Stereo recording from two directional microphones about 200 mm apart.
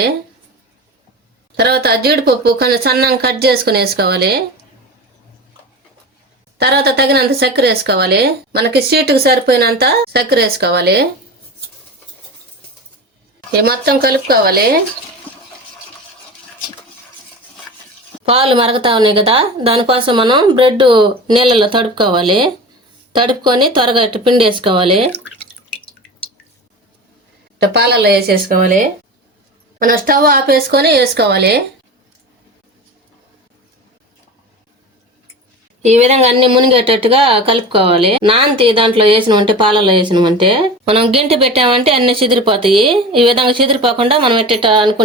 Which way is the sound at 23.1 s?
25° right (ahead or behind).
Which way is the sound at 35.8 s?
35° right (ahead or behind).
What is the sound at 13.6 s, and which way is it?
Speech, 50° right (ahead or behind).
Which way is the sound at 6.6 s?
55° right (ahead or behind).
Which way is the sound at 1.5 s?
55° right (ahead or behind).